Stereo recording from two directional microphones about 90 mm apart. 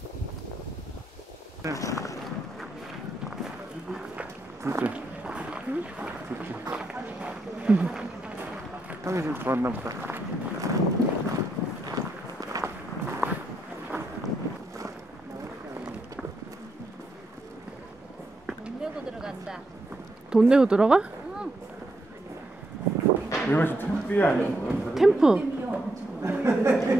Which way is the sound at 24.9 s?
5° right (ahead or behind).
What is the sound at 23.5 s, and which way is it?
Speech, 20° left (ahead or behind).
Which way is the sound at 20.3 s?
10° right (ahead or behind).